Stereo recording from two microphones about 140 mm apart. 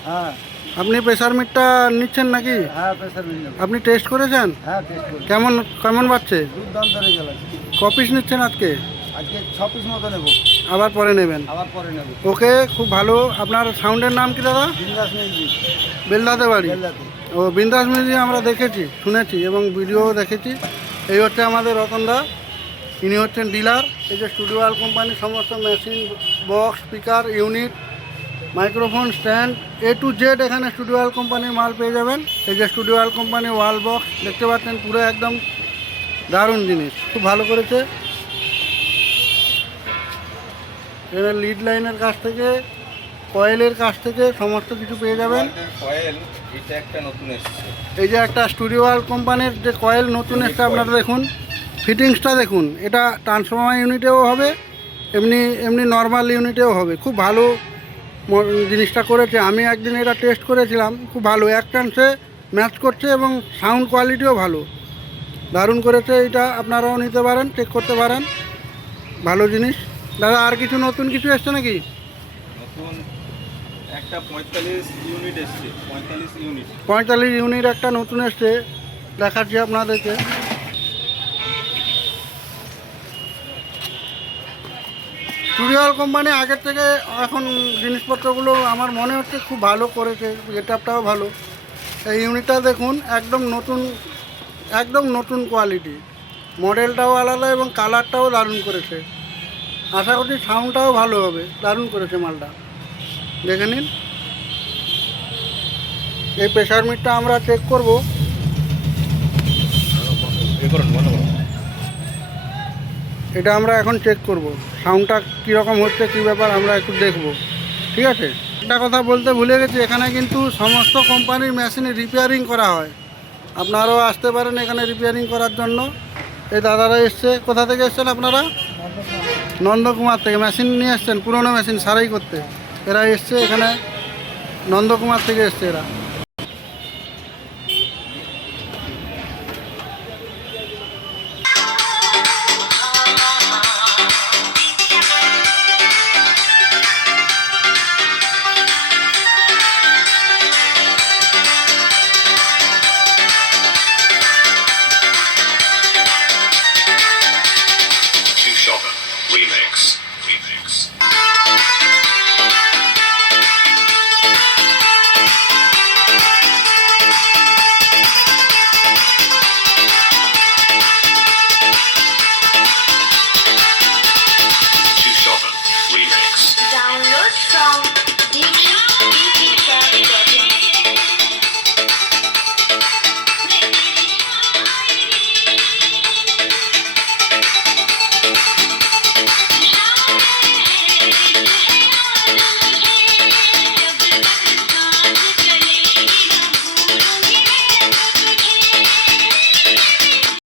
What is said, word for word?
হ্যাঁ। আপনি প্রেসার মিটটা নিচ্ছেন নাকি? হ্যাঁ, প্রেসার মিট। আপনি টেস্ট করেছেন? হ্যাঁ, টেস্ট করেছি। কেমন কেমন পাচ্ছে? দুর্দান্ত রেজাল্ট আছে। ক পিস নিচ্ছেন আজকে? আজকে ছ পিস মতো নেব। আবার পরে নেবেন? আবার পরে নেব। ওকে, খুব ভালো। আপনার সাউন্ডের নাম কি দাদা? বিন্দাস মিউজিক। বেলদাতে বাড়ি? বেলদাতে। ও, বিন্দাস মিউজিক আমরা দেখেছি, শুনেছি এবং ভিডিও দেখেছি। এই হচ্ছে আমাদের রতনদা, ইনি হচ্ছেন ডিলার। এই যে স্টুডিও ওয়াল কোম্পানির সমস্ত machine, box, speaker, unit, microphone, stand, A to Z এখানে স্টুডিও ওয়াল কোম্পানির মাল পেয়ে যাবেন। এই যে স্টুডিও ওয়াল কোম্পানির ওয়াল বক্স দেখতে পাচ্ছেন, পুরো একদম দারুণ জিনিস, খুব ভালো করেছে। এখানে লিড লাইনের কাছ থেকে, কয়েলের কাছ থেকে সমস্ত কিছু পেয়ে যাবেন। কয়েল এটা একটা নতুন এসেছে। এই যে একটা স্টুডিও ওয়াল কোম্পানির যে কয়েল নতুন এসেছে, আপনারা দেখুন ফিটিংসটা দেখুন। এটা ট্রান্সফর্মার ইউনিটেও হবে, এমনি এমনি নর্মাল ইউনিটেও হবে। খুব ভালো জিনিসটা করেছে। আমি একদিন এটা টেস্ট করেছিলাম, খুব ভালো, এক টান্সে ম্যাচ করছে এবং সাউন্ড কোয়ালিটিও ভালো, দারুণ করেছে। এটা আপনারাও নিতে পারেন, চেক করতে পারেন, ভালো জিনিস। দাদা আর কিছু নতুন কিছু এসছে নাকি? নতুন একটা পঁয়তাল্লিশ ইউনিট এসছে। পঁয়তাল্লিশ ইউনিট পঁয়তাল্লিশ ইউনিট একটা নতুন এসছে, দেখাচ্ছি আপনাদেরকে। স্টুডিও ওয়াল কোম্পানি আগের থেকে এখন জিনিসপত্রগুলো আমার মনে হচ্ছে খুব ভালো করেছে, গেটআপটাও ভালো। এই ইউনিটটা দেখুন, একদম নতুন, একদম নতুন কোয়ালিটি, মডেলটাও আলাদা এবং কালারটাও দারুণ করেছে। আশা করছি সাউন্ডটাও ভালো হবে, দারুণ করেছে মালটা, দেখে নিন। এই প্রেসার মিটটা আমরা চেক করব। এটা আমরা এখন চেক করব, সাউন্ডটা কীরকম হচ্ছে, কী ব্যাপার আমরা একটু দেখব, ঠিক আছে? একটা কথা বলতে ভুলে গেছি, এখানে কিন্তু সমস্ত কোম্পানির মেশিন রিপেয়ারিং করা হয়, আপনারাও আসতে পারেন এখানে রিপেয়ারিং করার জন্য। এই দাদারা এসছে, কোথা থেকে এসছেন আপনারা? নন্দকুমার থেকে মেশিন নিয়ে এসছেন, পুরোনো মেশিন সারাই করতে এরা এসছে এখানে, নন্দকুমার থেকে এসছে এরা।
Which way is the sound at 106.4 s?
Centre (ahead or behind).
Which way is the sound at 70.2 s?
15° left (ahead or behind).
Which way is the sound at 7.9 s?
10° left (ahead or behind).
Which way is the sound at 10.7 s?
15° left (ahead or behind).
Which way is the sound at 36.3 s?
5° left (ahead or behind).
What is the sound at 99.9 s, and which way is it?
Speech, 20° right (ahead or behind).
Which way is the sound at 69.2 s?
5° left (ahead or behind).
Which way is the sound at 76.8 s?
5° left (ahead or behind).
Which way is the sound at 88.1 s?
25° right (ahead or behind).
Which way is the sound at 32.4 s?
Centre (ahead or behind).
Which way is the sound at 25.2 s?
5° right (ahead or behind).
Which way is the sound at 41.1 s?
15° right (ahead or behind).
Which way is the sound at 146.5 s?
25° left (ahead or behind).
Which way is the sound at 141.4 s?
25° left (ahead or behind).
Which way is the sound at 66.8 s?
5° left (ahead or behind).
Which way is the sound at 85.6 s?
5° right (ahead or behind).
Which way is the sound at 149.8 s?
40° left (ahead or behind).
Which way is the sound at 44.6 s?
Centre (ahead or behind).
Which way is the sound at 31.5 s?
10° left (ahead or behind).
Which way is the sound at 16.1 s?
10° left (ahead or behind).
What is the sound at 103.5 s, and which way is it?
Speech, 5° right (ahead or behind).